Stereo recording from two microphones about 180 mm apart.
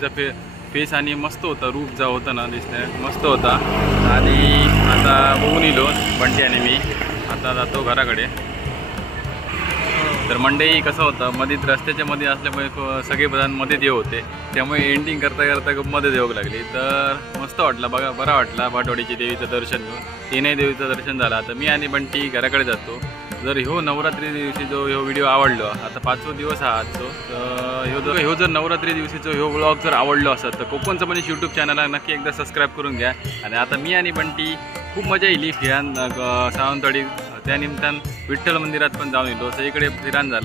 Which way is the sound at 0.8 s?
Centre (ahead or behind).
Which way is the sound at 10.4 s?
5° left (ahead or behind).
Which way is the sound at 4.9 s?
5° left (ahead or behind).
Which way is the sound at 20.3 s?
5° left (ahead or behind).